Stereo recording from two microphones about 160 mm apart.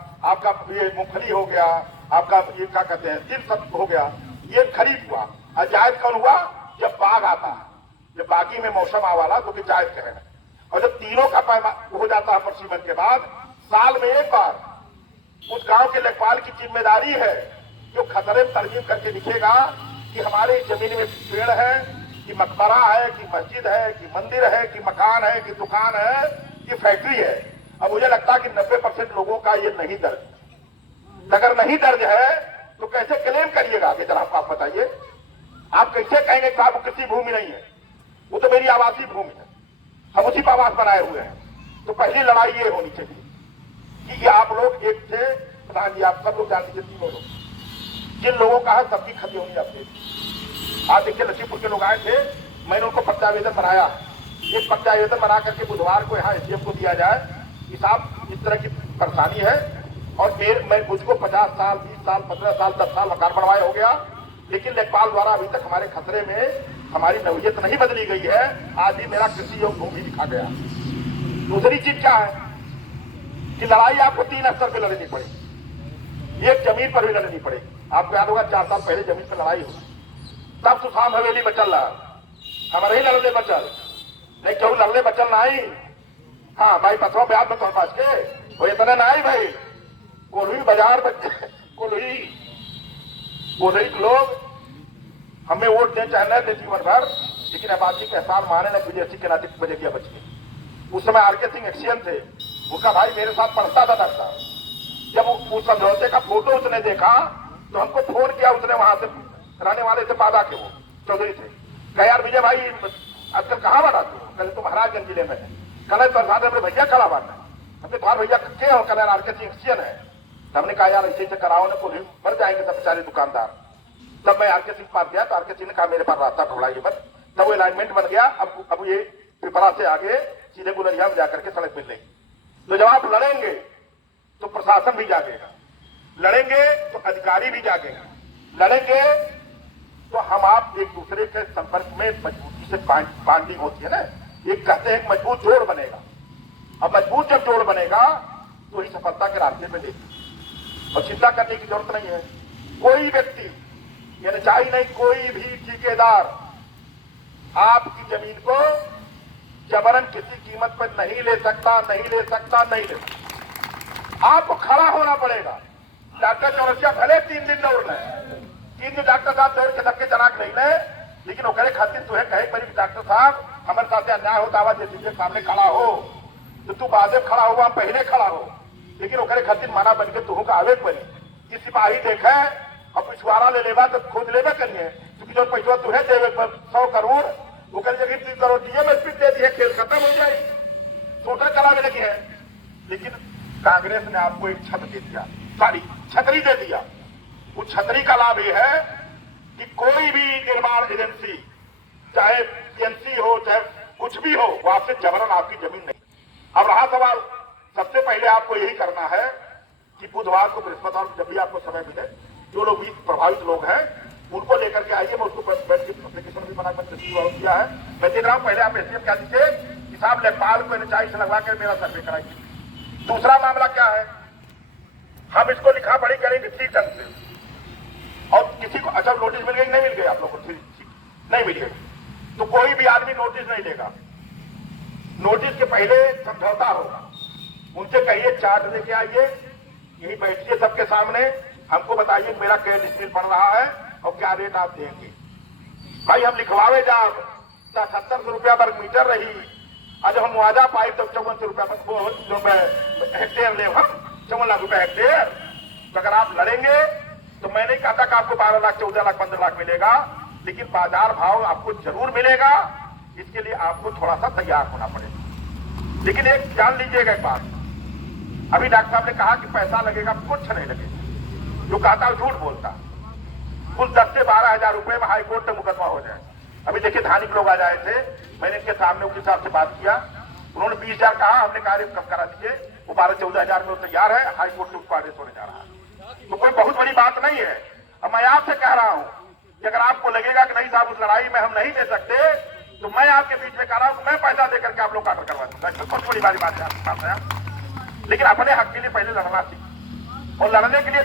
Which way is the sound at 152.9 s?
30° right (ahead or behind).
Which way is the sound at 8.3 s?
35° right (ahead or behind).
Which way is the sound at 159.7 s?
30° right (ahead or behind).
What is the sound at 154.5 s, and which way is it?
A man's voice, 30° right (ahead or behind).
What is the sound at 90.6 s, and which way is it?
A man's voice, 35° right (ahead or behind).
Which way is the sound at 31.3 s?
35° right (ahead or behind).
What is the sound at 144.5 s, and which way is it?
Speech, 30° right (ahead or behind).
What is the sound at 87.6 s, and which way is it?
A man's voice, 35° right (ahead or behind).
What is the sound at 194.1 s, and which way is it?
A man's voice, 35° right (ahead or behind).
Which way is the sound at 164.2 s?
30° right (ahead or behind).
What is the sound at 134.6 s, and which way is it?
A man's voice, 35° right (ahead or behind).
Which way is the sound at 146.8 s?
30° right (ahead or behind).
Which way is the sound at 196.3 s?
30° right (ahead or behind).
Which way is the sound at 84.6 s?
35° right (ahead or behind).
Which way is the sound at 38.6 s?
35° right (ahead or behind).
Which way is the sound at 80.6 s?
35° right (ahead or behind).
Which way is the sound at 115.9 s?
30° right (ahead or behind).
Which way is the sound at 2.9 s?
30° right (ahead or behind).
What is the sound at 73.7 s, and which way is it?
Speech, 30° right (ahead or behind).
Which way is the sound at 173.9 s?
35° right (ahead or behind).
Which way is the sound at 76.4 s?
30° right (ahead or behind).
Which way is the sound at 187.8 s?
30° right (ahead or behind).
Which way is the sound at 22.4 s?
35° right (ahead or behind).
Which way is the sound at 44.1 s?
30° right (ahead or behind).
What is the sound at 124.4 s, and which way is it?
A man's voice, 30° right (ahead or behind).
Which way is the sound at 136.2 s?
50° right (ahead or behind).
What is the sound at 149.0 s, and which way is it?
Speech, 30° right (ahead or behind).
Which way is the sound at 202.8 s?
30° right (ahead or behind).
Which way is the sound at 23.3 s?
35° right (ahead or behind).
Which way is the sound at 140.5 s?
30° right (ahead or behind).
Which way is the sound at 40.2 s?
30° right (ahead or behind).